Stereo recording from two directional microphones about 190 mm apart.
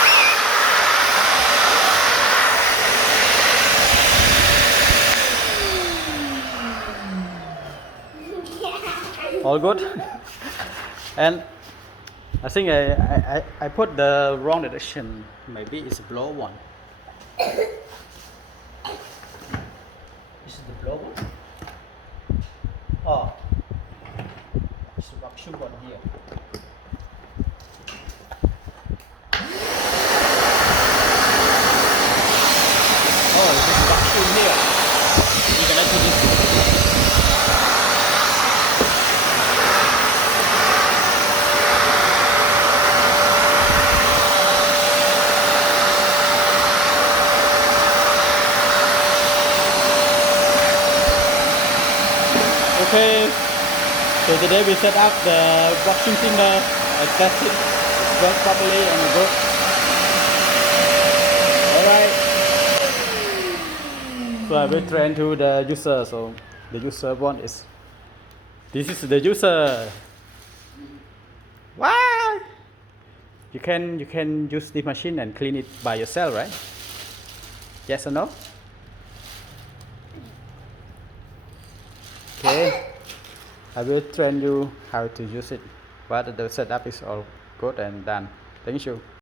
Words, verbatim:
All good. And I think I, I, I put the wrong direction. Maybe it's a blow one. This is the blow one. Oh, it's the rupture one here. Oh, this is rupture here. You can actually Okay, so today we set up the vacuum cleaner, I test it, works properly and it works. Alright, so I will train to the user, so the user one is, this is the user. Wow! You can, you can use the machine and clean it by yourself, right? Yes or no? Okay, I will train you how to use it, but the setup is all good and done. Thank you.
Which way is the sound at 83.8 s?
25° left (ahead or behind).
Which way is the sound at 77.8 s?
10° left (ahead or behind).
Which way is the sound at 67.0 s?
15° left (ahead or behind).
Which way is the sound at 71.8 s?
Centre (ahead or behind).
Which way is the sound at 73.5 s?
10° left (ahead or behind).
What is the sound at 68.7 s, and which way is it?
Speech, 5° left (ahead or behind).